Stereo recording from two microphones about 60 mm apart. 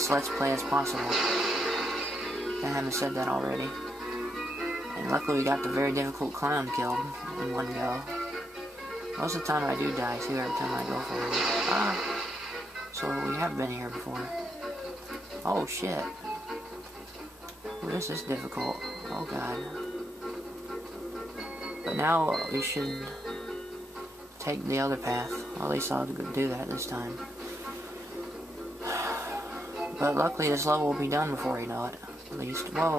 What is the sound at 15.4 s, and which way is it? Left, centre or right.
Speech, right.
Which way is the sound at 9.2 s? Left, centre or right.
Right.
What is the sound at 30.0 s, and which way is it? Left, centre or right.
Speech, right.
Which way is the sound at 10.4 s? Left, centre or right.
Centre.